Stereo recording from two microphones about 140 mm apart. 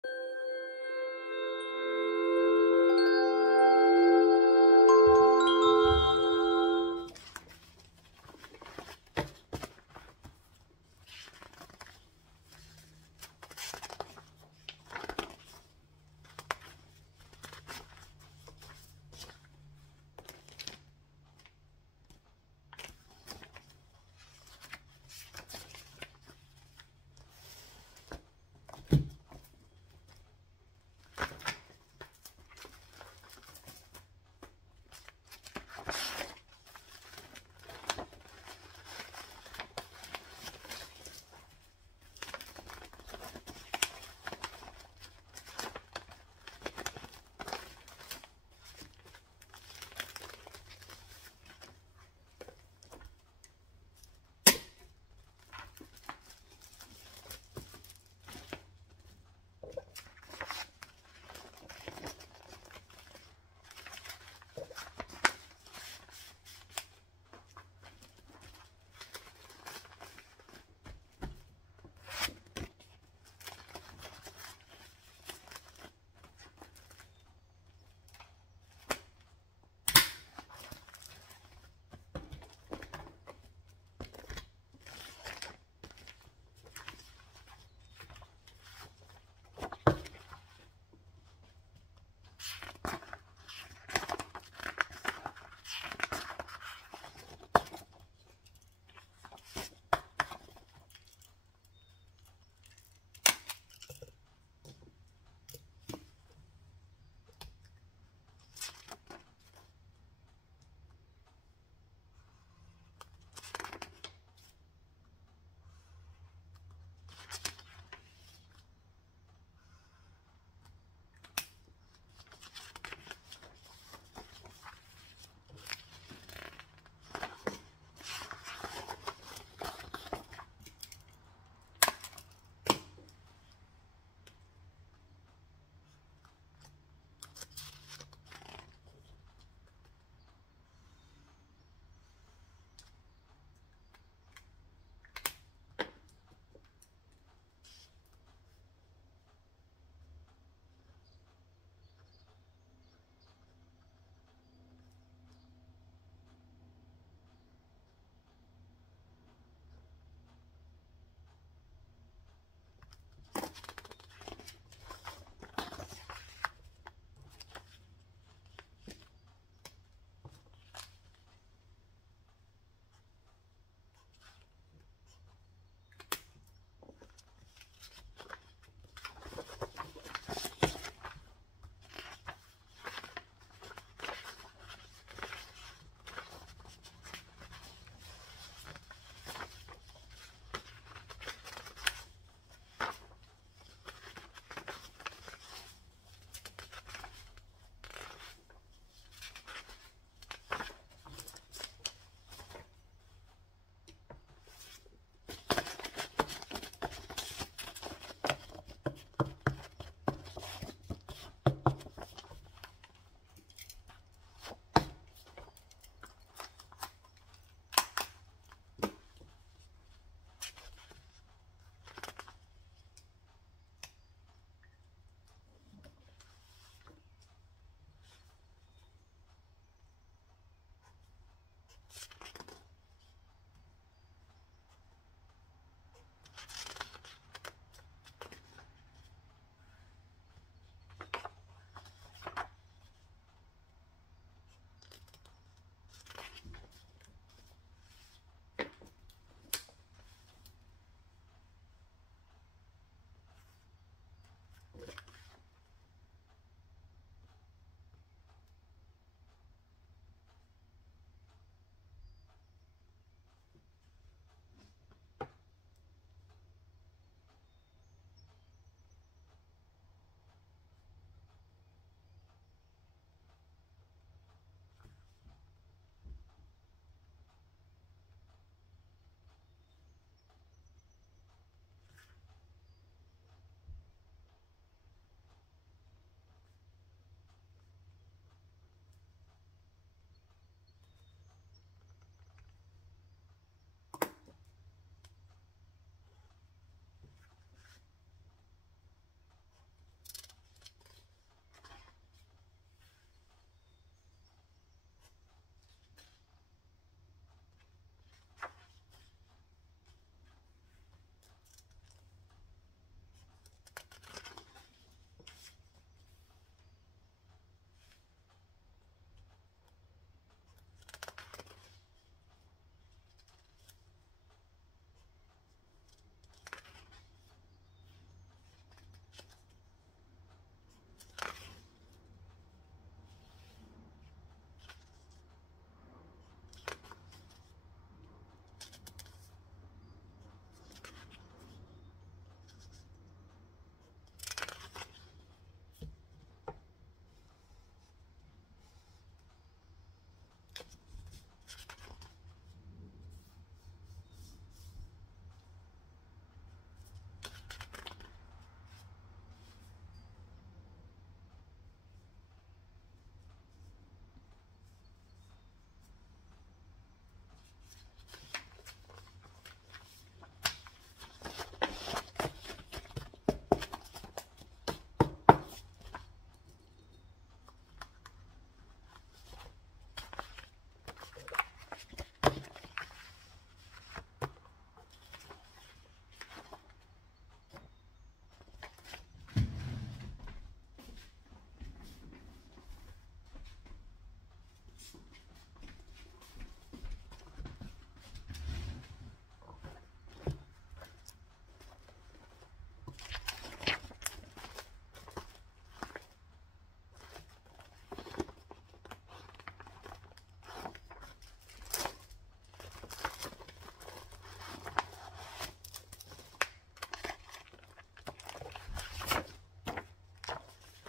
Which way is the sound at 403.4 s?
Centre (ahead or behind).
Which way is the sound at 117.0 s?
Centre (ahead or behind).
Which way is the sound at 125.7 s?
10° left (ahead or behind).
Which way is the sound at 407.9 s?
Centre (ahead or behind).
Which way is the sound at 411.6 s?
5° right (ahead or behind).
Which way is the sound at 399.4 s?
Centre (ahead or behind).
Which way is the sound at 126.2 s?
5° right (ahead or behind).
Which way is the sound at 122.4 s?
5° left (ahead or behind).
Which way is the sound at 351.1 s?
Centre (ahead or behind).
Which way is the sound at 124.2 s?
10° left (ahead or behind).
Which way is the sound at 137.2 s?
5° left (ahead or behind).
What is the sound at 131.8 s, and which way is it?
Chop, 15° left (ahead or behind).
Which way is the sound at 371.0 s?
5° left (ahead or behind).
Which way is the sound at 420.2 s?
20° left (ahead or behind).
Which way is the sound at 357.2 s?
Centre (ahead or behind).